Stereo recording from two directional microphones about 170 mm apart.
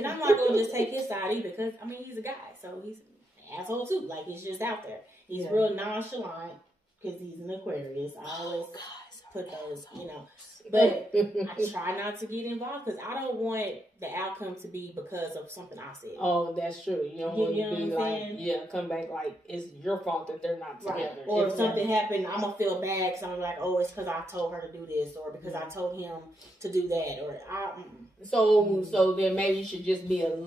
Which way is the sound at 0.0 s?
15° right (ahead or behind).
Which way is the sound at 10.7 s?
Centre (ahead or behind).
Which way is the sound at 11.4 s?
15° right (ahead or behind).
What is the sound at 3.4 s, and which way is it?
A woman's voice, 15° right (ahead or behind).